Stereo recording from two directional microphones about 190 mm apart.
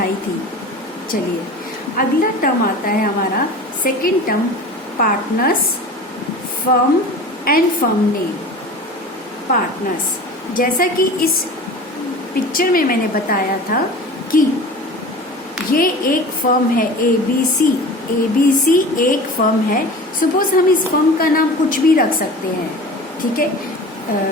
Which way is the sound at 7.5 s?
50° left (ahead or behind).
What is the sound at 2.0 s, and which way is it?
A woman's voice, 50° left (ahead or behind).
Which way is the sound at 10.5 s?
45° left (ahead or behind).